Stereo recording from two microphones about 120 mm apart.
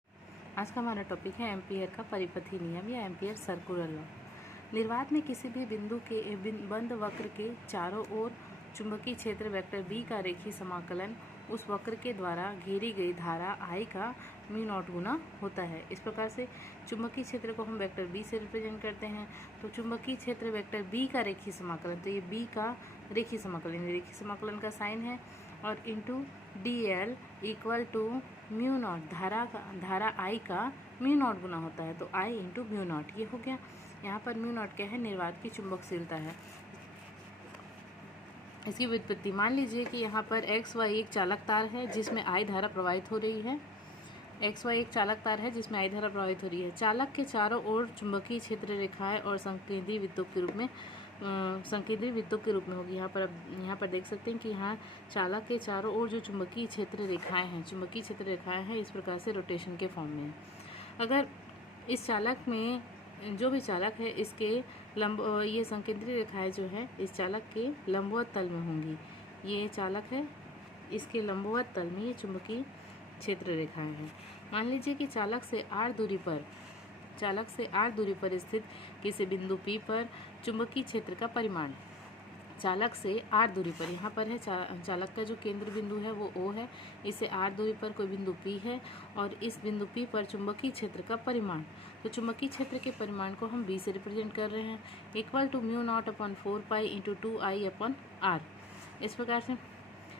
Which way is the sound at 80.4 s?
50° left (ahead or behind).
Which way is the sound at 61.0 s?
55° left (ahead or behind).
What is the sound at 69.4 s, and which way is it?
A woman's voice, 50° left (ahead or behind).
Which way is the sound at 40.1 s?
30° left (ahead or behind).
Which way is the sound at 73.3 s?
50° left (ahead or behind).